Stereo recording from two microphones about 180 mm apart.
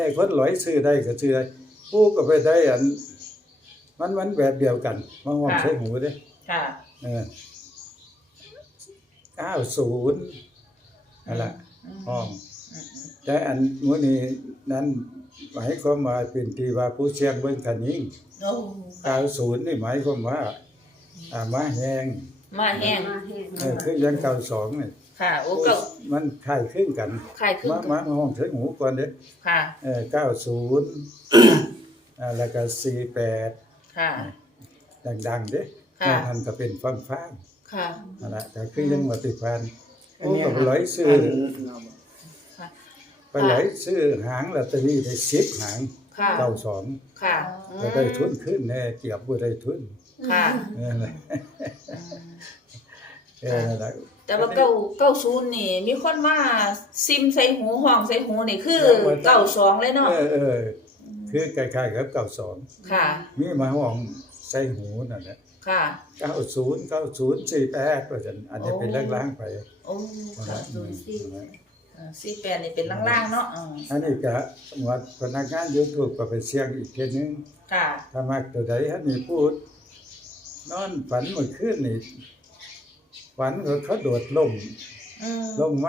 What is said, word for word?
ให้คนหลอยซื้อได้ก็ซื้อได้ผู้ก็ไปได้อันมันมันแบบเดียวกันมองว่าใช้หูเด้ค่ะเออเก้าศูนย์นั่นแหละห้องแต่อันมื้อนี้นั้นหมายความว่าเป็นที่ว่าผู้เชียงเบิ่งคันยิงโอ้เก้าศูนย์นี่หมายความว่าอ่ามาแห้งมาแห้งเออคือยังเก้าสองนี่ค่ะโอ้ก็มันคล้ายคลึงกันคล้ายคลึงมามาห้องใช้หูก่อนเด้ค่ะเออเก้าศูนย์อ่าแล้วก็สี่แปดค่ะดังๆเด้ค่ะท่านก็เป็นฟังๆค่ะนั่นแหละก็คือยังว่าติดพันโอ้ก็ร้อยซื้อไปไหลซื้อหางลอตเตอรี่ได้สิบหางเก้าสองค่ะก็ได้ทุนขึ้นแน่เกี่ยวบ่ได้ทุนค่ะนั่นแหละเออนั่นแหละแต่ว่าเก้าเก้าศูนย์นี่มีคนว่าซิมใส่หูห้องใส่หูนี่คือเก้าสองเลยเนาะเออเออคือคล้ายๆกับเก้าสองค่ะมีมาห้องใส่หูนั่นแหละค่ะเก้าศูนย์ เก้าศูนย์ สี่แปดว่าซั่นอันนี้เป็นล่างๆไปโอ้ค่ะสี่แปดนี่เป็นล่างๆเนาะอันนี้ก็หมวดพนักงาน YouTube ก็ไปเสี่ยงอีกเทื่อนึงค่ะถ้ามักตัวใดอันนี้พูดนอนฝันเมื่อคืนนี่ฝันเขาเขาโดดลงลงมา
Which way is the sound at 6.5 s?
45° left (ahead or behind).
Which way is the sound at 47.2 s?
50° left (ahead or behind).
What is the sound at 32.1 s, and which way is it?
Speech, 10° right (ahead or behind).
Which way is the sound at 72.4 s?
50° left (ahead or behind).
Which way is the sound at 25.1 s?
55° left (ahead or behind).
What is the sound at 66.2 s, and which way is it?
Speech, 10° right (ahead or behind).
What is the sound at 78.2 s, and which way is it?
Speech, 10° right (ahead or behind).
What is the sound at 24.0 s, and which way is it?
Speech, 10° right (ahead or behind).